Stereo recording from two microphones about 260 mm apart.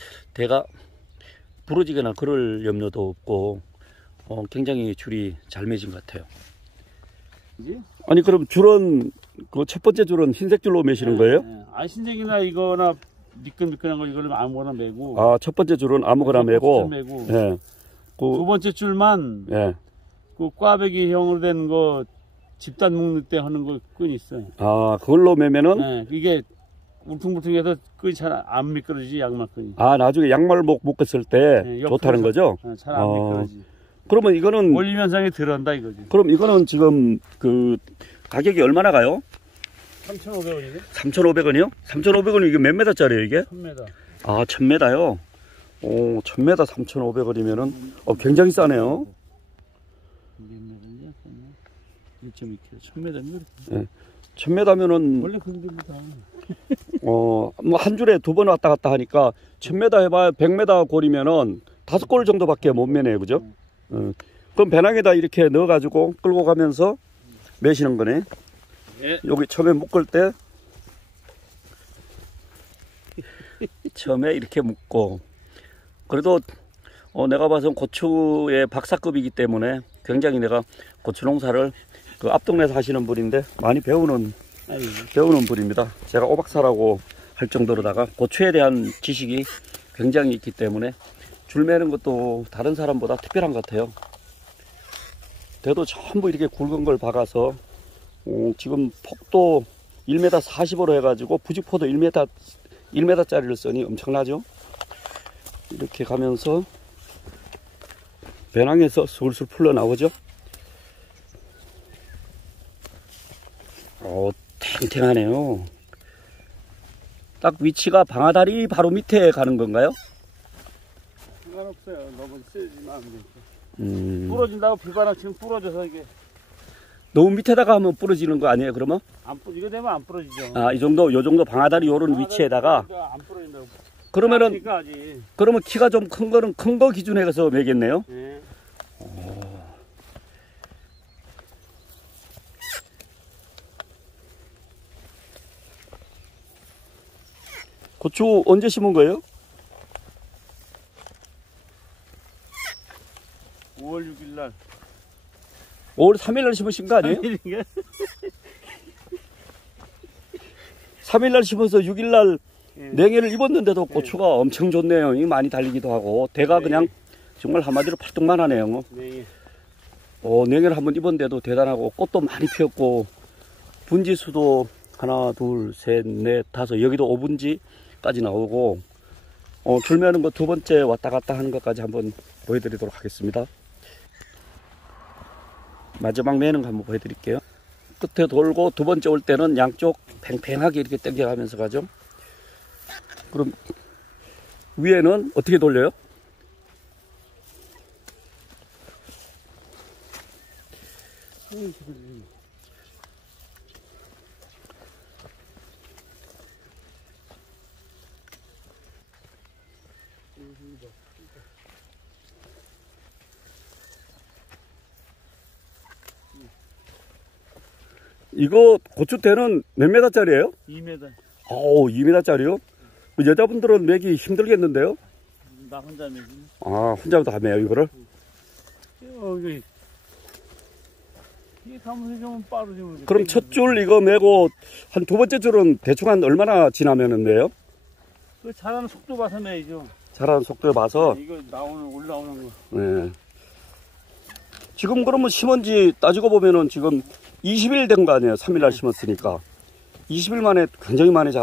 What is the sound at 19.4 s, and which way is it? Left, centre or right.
Speech, centre.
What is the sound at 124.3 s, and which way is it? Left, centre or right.
Speech, centre.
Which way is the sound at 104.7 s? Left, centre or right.
Left.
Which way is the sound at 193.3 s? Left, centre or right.
Centre.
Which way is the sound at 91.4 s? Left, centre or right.
Centre.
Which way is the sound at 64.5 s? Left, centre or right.
Centre.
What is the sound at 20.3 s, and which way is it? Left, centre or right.
A man's voice, centre.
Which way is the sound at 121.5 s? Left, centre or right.
Centre.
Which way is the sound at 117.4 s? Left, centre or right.
Centre.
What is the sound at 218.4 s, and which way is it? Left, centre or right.
Speech, centre.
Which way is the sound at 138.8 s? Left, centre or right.
Left.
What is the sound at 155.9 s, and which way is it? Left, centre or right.
Speech, centre.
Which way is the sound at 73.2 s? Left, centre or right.
Centre.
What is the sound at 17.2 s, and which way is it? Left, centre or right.
Speech, centre.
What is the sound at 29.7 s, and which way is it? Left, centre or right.
A man's voice, centre.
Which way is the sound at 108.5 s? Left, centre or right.
Centre.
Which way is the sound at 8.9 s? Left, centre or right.
Centre.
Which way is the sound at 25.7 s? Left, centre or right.
Centre.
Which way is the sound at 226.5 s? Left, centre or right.
Centre.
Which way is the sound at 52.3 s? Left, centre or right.
Centre.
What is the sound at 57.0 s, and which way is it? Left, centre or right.
Speech, centre.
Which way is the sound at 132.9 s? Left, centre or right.
Right.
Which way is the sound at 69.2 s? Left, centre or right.
Centre.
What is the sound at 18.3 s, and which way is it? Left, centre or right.
A man's voice, centre.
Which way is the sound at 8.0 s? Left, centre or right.
Centre.